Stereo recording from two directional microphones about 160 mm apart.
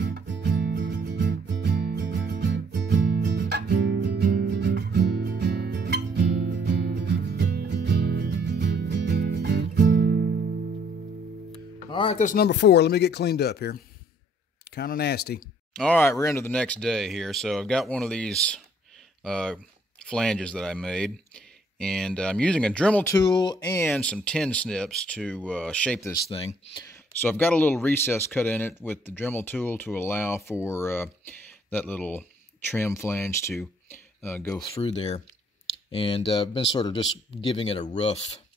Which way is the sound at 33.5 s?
5° left (ahead or behind).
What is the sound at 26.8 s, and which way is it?
Speech, 15° left (ahead or behind).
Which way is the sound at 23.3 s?
30° left (ahead or behind).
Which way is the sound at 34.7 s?
40° left (ahead or behind).